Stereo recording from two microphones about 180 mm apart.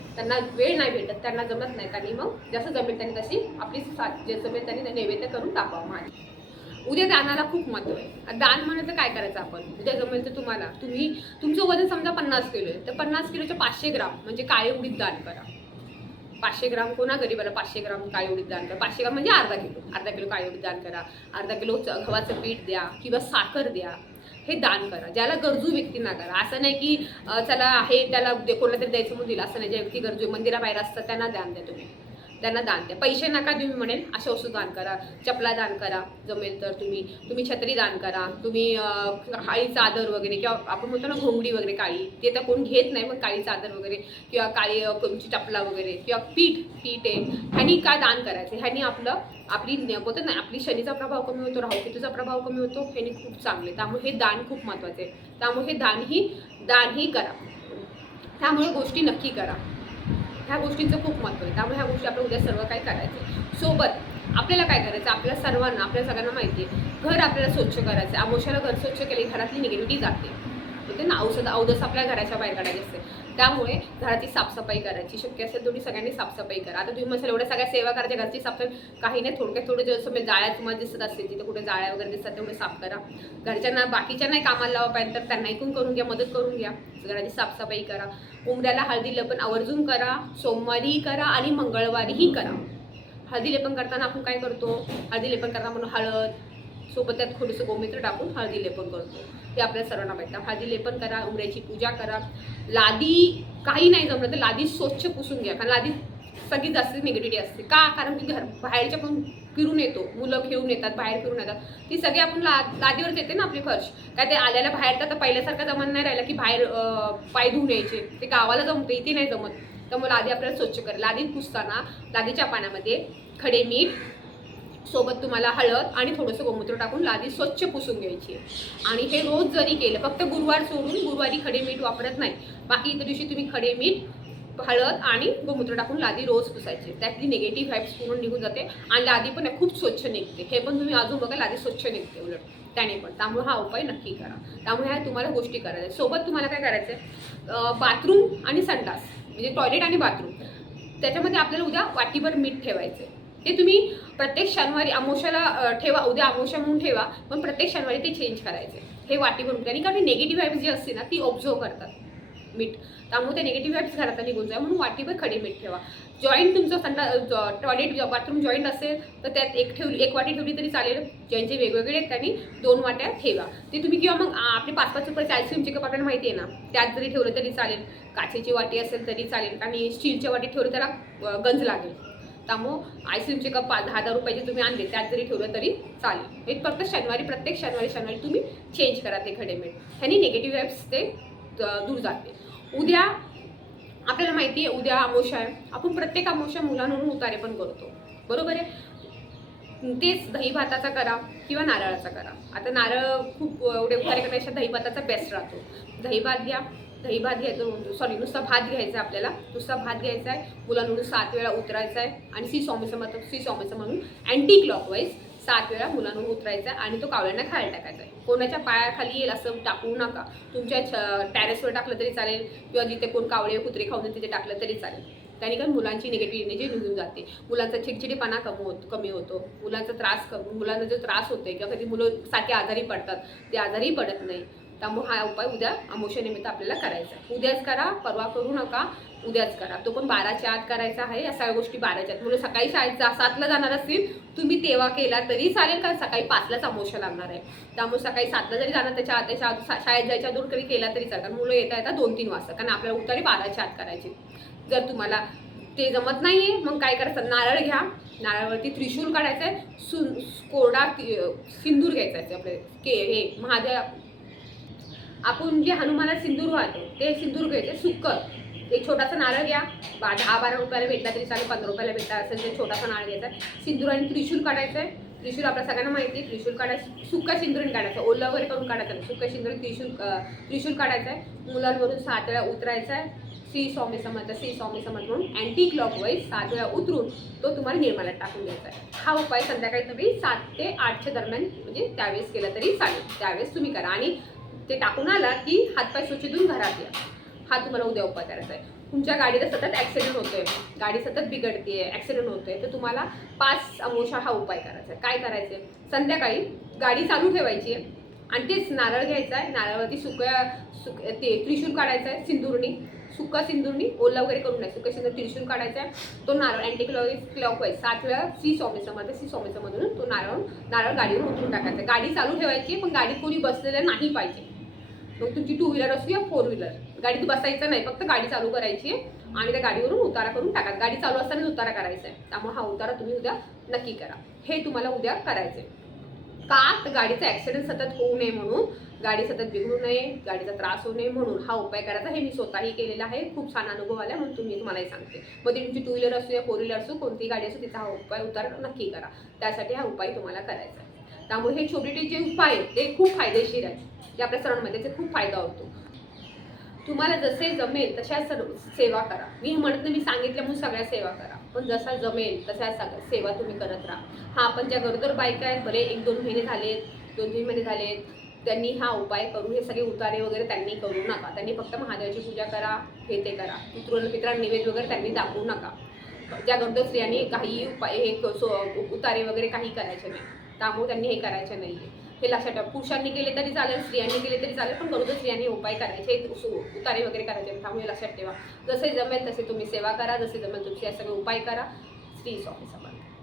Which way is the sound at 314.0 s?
5° left (ahead or behind).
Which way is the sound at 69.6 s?
5° left (ahead or behind).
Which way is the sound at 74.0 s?
5° left (ahead or behind).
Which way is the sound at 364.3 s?
5° left (ahead or behind).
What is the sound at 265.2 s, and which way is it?
A woman's voice, 10° left (ahead or behind).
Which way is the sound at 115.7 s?
5° left (ahead or behind).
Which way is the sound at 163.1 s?
5° left (ahead or behind).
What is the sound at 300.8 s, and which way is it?
A woman's voice, 5° left (ahead or behind).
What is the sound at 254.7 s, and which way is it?
A woman's voice, 5° left (ahead or behind).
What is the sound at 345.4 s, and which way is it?
A woman's voice, 10° left (ahead or behind).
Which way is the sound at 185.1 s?
5° left (ahead or behind).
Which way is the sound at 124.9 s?
5° left (ahead or behind).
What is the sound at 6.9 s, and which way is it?
A woman's voice, 5° left (ahead or behind).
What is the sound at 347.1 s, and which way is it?
A woman's voice, 5° left (ahead or behind).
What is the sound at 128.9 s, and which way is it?
A woman's voice, 5° left (ahead or behind).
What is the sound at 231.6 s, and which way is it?
A woman's voice, 5° left (ahead or behind).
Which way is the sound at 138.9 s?
5° left (ahead or behind).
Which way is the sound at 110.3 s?
5° left (ahead or behind).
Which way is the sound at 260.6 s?
5° left (ahead or behind).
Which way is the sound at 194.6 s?
5° left (ahead or behind).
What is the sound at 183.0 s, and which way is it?
A woman's voice, 5° left (ahead or behind).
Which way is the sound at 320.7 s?
5° left (ahead or behind).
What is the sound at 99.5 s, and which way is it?
A woman's voice, 5° left (ahead or behind).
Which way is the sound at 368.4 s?
5° left (ahead or behind).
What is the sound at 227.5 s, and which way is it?
A woman's voice, 5° left (ahead or behind).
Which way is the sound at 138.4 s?
5° left (ahead or behind).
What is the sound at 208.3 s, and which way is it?
A woman's voice, 5° left (ahead or behind).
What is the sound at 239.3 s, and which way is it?
A woman's voice, 5° left (ahead or behind).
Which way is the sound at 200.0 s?
5° left (ahead or behind).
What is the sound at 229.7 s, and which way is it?
A woman's voice, 5° left (ahead or behind).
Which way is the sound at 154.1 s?
10° left (ahead or behind).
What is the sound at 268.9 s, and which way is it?
A woman's voice, 10° left (ahead or behind).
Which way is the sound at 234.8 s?
5° left (ahead or behind).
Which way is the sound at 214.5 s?
5° left (ahead or behind).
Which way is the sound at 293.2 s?
5° left (ahead or behind).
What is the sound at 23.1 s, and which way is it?
A woman's voice, 5° left (ahead or behind).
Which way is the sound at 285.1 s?
10° left (ahead or behind).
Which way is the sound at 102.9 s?
35° left (ahead or behind).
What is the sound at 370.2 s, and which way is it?
A woman's voice, 5° left (ahead or behind).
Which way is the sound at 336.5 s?
5° left (ahead or behind).